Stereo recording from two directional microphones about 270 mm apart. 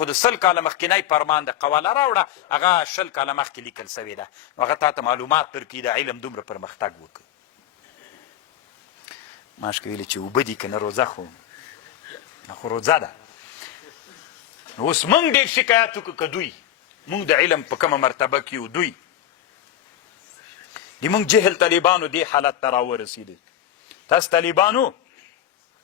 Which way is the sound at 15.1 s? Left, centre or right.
Centre.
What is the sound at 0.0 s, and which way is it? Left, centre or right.
A man's voice, centre.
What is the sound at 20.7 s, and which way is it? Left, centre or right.
A man's voice, centre.